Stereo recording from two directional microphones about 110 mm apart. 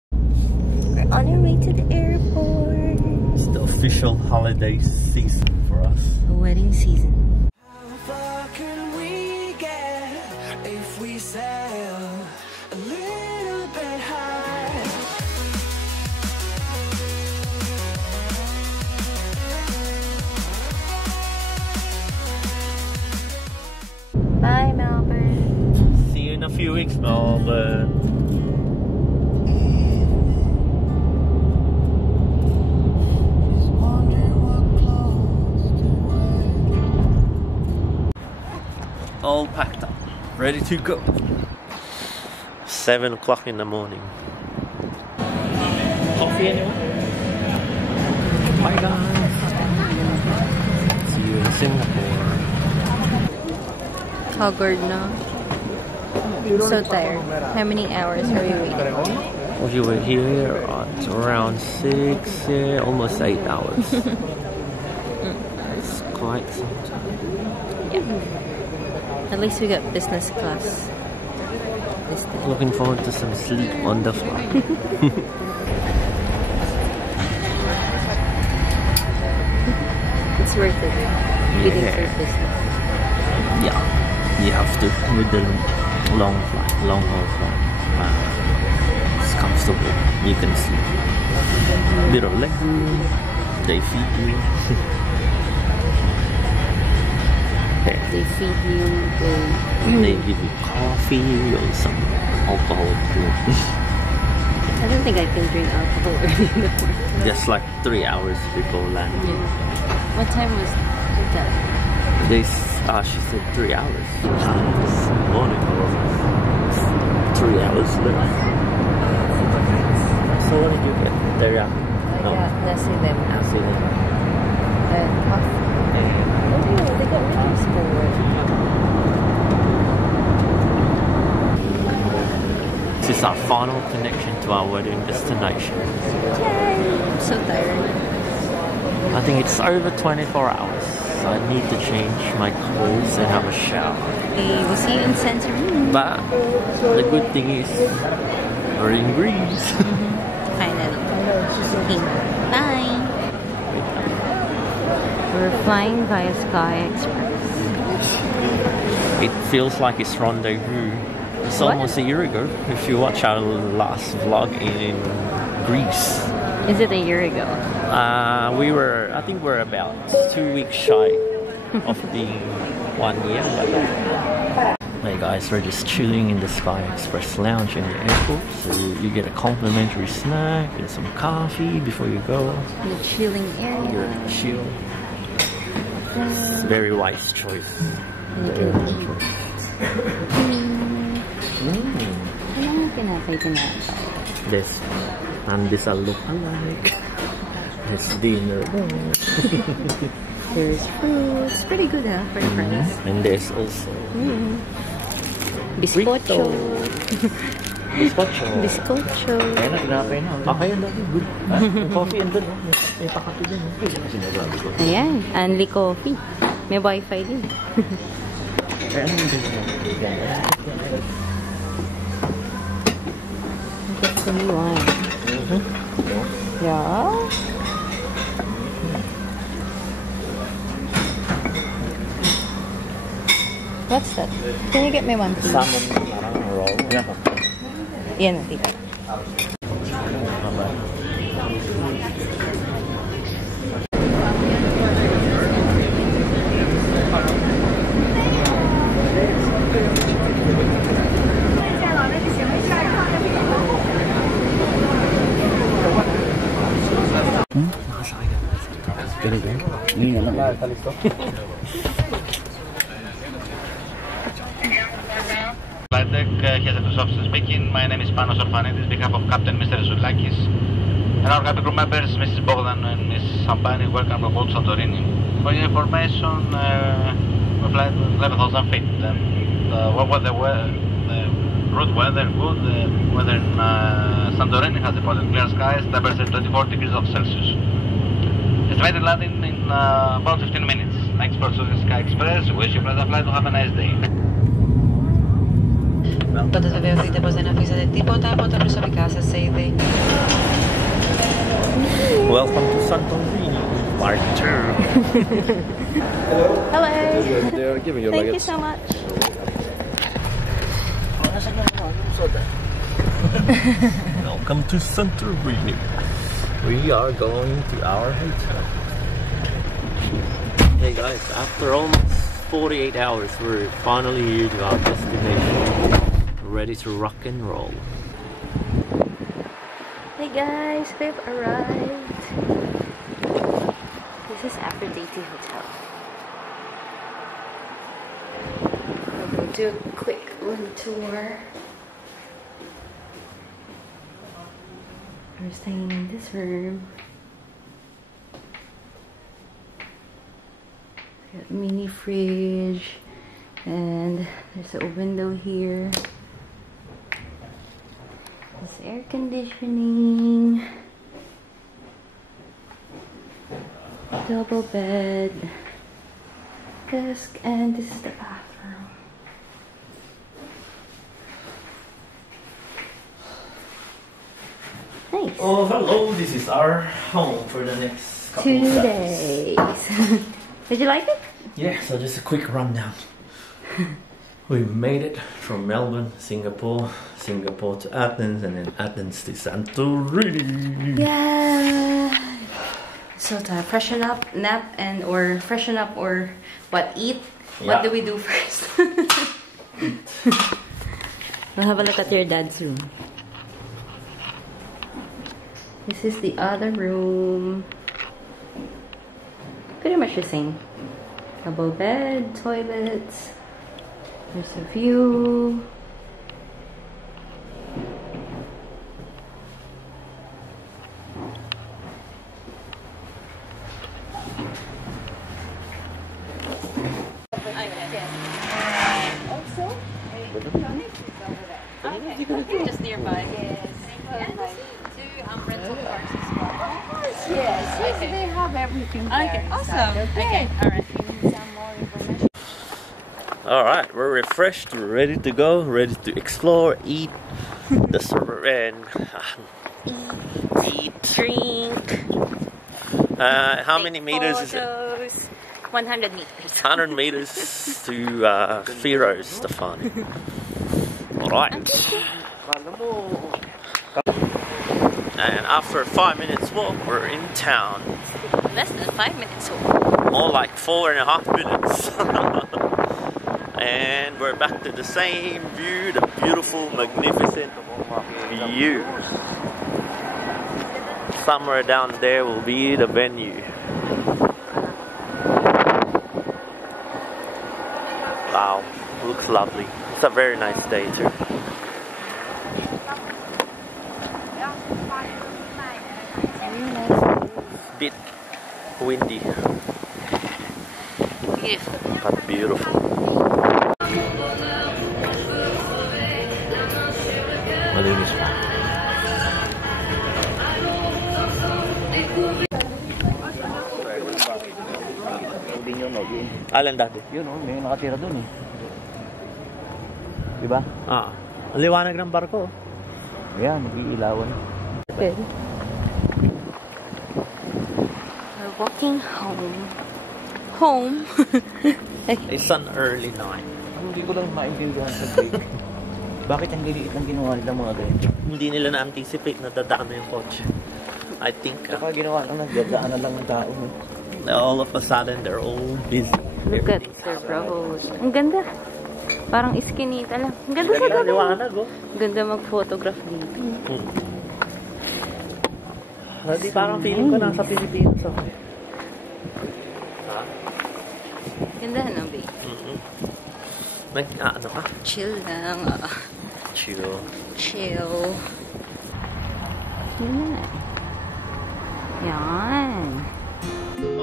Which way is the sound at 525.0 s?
20° right (ahead or behind).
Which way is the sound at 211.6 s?
25° right (ahead or behind).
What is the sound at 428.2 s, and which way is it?
Vehicle, centre (ahead or behind).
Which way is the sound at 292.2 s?
15° left (ahead or behind).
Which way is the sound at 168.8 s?
30° left (ahead or behind).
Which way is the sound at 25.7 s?
15° right (ahead or behind).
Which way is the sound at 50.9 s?
15° right (ahead or behind).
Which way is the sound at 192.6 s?
15° right (ahead or behind).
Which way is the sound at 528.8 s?
15° right (ahead or behind).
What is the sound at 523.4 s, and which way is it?
Speech, 25° right (ahead or behind).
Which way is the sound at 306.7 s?
15° left (ahead or behind).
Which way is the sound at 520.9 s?
25° left (ahead or behind).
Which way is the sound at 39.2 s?
5° right (ahead or behind).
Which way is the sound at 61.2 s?
15° left (ahead or behind).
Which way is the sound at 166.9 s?
10° left (ahead or behind).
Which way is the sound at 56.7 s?
20° right (ahead or behind).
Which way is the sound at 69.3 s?
15° right (ahead or behind).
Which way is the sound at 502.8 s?
15° left (ahead or behind).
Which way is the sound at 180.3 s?
5° left (ahead or behind).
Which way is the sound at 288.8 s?
5° left (ahead or behind).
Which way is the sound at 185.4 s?
15° right (ahead or behind).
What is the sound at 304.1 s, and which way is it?
Speech, 15° left (ahead or behind).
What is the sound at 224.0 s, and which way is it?
Dishes, 15° left (ahead or behind).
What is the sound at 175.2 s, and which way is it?
Speech, 5° left (ahead or behind).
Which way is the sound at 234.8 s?
15° left (ahead or behind).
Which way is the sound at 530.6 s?
5° right (ahead or behind).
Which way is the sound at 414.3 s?
15° right (ahead or behind).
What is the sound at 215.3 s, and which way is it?
A woman's voice, 15° right (ahead or behind).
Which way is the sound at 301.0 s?
15° right (ahead or behind).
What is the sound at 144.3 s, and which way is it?
Speech, 15° left (ahead or behind).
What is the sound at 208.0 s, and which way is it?
Speech, 15° left (ahead or behind).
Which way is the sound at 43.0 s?
15° left (ahead or behind).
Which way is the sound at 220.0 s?
20° right (ahead or behind).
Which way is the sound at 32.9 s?
15° right (ahead or behind).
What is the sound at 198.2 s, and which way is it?
Speech, 25° right (ahead or behind).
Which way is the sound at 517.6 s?
15° right (ahead or behind).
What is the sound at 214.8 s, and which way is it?
Chopping, 15° right (ahead or behind).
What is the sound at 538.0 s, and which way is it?
Speech, 10° left (ahead or behind).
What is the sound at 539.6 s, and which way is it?
Speech, 15° right (ahead or behind).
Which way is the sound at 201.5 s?
20° right (ahead or behind).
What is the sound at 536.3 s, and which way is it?
Speech, 20° right (ahead or behind).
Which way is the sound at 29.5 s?
15° right (ahead or behind).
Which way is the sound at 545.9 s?
20° left (ahead or behind).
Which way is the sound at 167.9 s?
5° left (ahead or behind).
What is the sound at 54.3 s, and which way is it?
Speech, 15° right (ahead or behind).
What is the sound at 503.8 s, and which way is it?
Music, 15° left (ahead or behind).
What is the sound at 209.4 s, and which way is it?
Chopping, 15° right (ahead or behind).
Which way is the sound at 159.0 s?
10° left (ahead or behind).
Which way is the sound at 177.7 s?
15° right (ahead or behind).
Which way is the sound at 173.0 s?
15° left (ahead or behind).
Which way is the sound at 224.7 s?
15° left (ahead or behind).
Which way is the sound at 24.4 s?
20° left (ahead or behind).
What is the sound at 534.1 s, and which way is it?
Speech, 30° right (ahead or behind).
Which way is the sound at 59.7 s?
15° left (ahead or behind).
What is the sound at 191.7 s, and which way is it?
Music, 15° right (ahead or behind).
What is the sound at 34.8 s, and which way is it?
Music, 20° right (ahead or behind).